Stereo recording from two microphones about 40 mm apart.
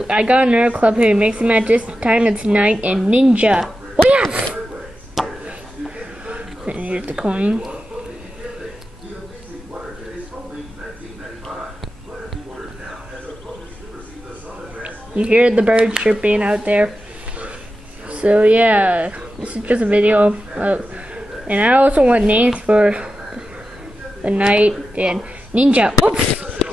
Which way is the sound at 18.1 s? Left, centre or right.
Right.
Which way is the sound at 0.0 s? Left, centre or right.
Right.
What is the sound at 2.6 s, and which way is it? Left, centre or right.
A woman's voice, right.